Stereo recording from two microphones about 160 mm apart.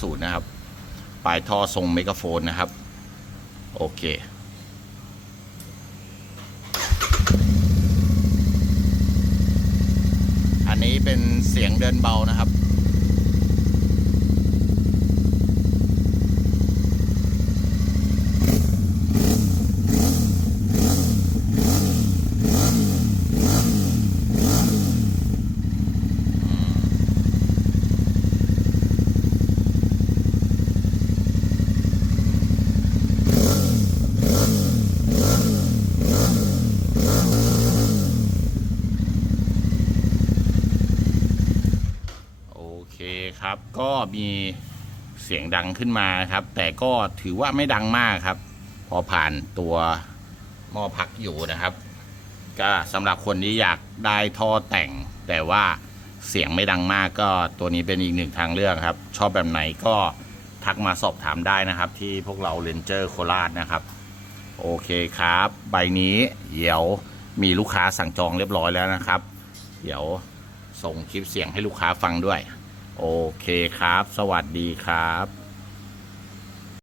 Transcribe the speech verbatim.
สูตรนะครับปลายท่อทรงเมกะโฟนนะครับโอเคอันนี้เป็นเสียงเดินเบานะครับครับก็มีเสียงดังขึ้นมาครับแต่ก็ถือว่าไม่ดังมากครับพอผ่านตัวหม้อพักอยู่นะครับก็สำหรับคนที่อยากได้ท่อแต่งแต่ว่าเสียงไม่ดังมากก็ตัวนี้เป็นอีกหนึ่งทางเลือกครับชอบแบบไหนก็ทักมาสอบถามได้นะครับที่พวกเราเรนเจอร์โคราชนะครับโอเคครับใบนี้เดี๋ยวมีลูกค้าสั่งจองเรียบร้อยแล้วนะครับเดี๋ยวส่งคลิปเสียงให้ลูกค้าฟังด้วยโอเคครับสวัสดีครับ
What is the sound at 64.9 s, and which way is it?
Speech, 10° left (ahead or behind).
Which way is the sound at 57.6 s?
5° left (ahead or behind).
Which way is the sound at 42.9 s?
Centre (ahead or behind).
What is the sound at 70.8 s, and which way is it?
Speech, 5° right (ahead or behind).